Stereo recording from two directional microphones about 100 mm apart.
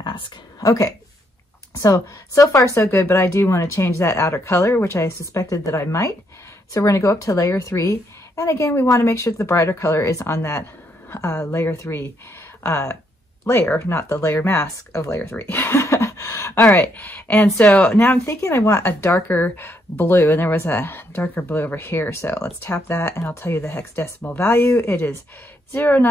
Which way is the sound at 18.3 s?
30° left (ahead or behind).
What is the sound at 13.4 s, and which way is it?
Speech, 25° left (ahead or behind).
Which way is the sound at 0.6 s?
35° left (ahead or behind).